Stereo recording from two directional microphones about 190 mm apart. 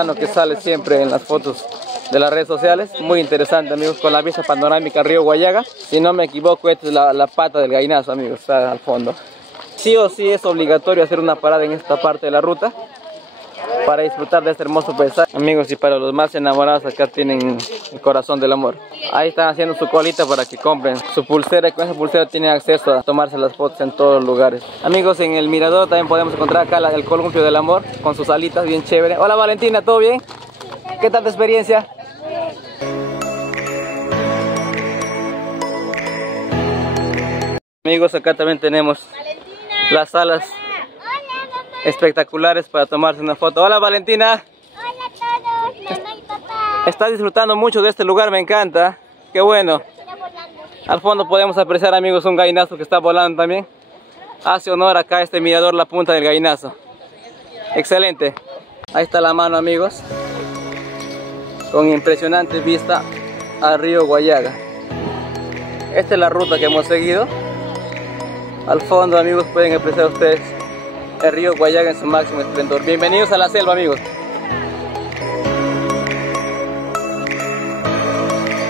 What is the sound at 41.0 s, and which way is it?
Speech, centre (ahead or behind).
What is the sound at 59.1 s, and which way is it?
Speech, 20° right (ahead or behind).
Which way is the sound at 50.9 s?
10° right (ahead or behind).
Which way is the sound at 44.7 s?
5° right (ahead or behind).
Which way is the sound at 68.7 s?
20° right (ahead or behind).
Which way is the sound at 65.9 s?
10° right (ahead or behind).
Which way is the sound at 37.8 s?
10° right (ahead or behind).